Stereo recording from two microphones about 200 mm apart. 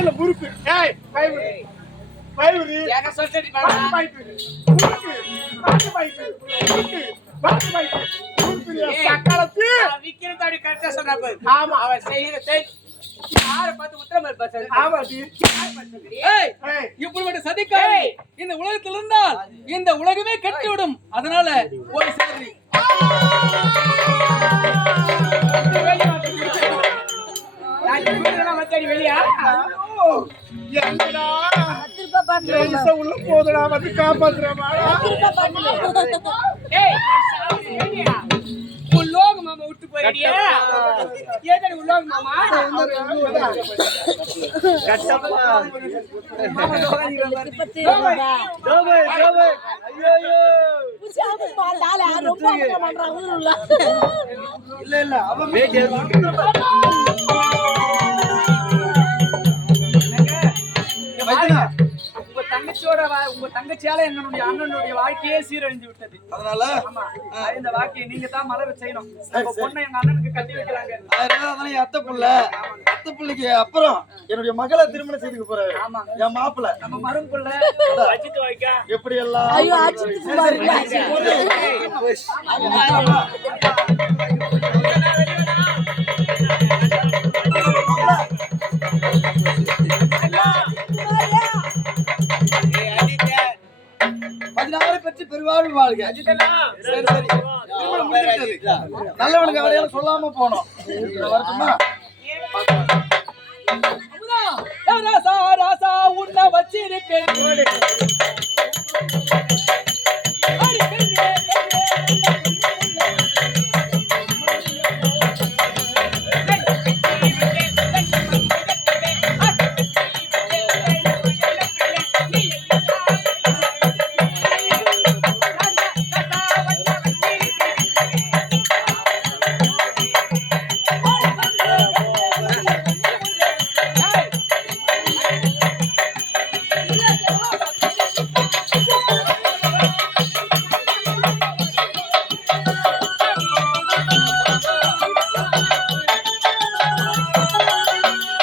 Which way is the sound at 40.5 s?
55° right (ahead or behind).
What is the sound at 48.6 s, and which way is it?
A man's voice, 55° right (ahead or behind).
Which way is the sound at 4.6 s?
10° right (ahead or behind).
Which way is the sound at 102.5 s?
Centre (ahead or behind).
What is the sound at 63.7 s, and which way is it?
A man's voice, 10° right (ahead or behind).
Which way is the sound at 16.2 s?
5° left (ahead or behind).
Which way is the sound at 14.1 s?
10° left (ahead or behind).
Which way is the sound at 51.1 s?
30° left (ahead or behind).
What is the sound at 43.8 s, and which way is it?
Speech, 25° left (ahead or behind).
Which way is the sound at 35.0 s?
30° left (ahead or behind).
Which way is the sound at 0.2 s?
Centre (ahead or behind).